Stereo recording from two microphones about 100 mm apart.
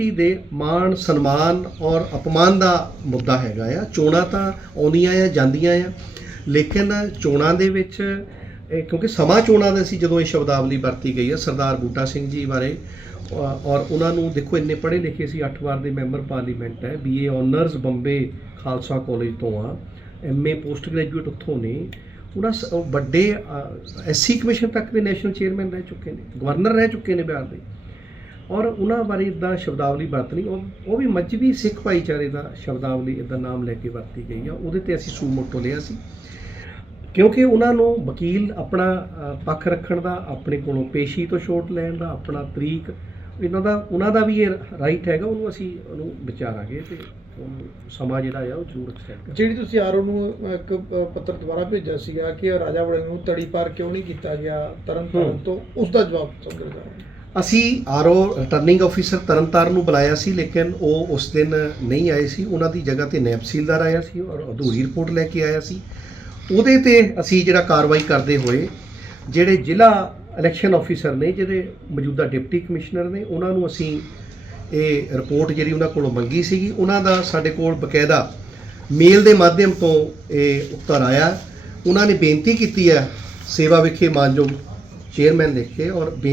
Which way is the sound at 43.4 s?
35° right (ahead or behind).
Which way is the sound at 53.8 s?
55° right (ahead or behind).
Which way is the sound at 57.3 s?
20° right (ahead or behind).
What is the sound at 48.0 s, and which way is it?
Speech, 30° right (ahead or behind).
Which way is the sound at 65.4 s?
25° right (ahead or behind).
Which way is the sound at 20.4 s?
25° right (ahead or behind).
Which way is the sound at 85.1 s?
10° right (ahead or behind).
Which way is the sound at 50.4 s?
60° right (ahead or behind).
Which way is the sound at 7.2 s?
30° right (ahead or behind).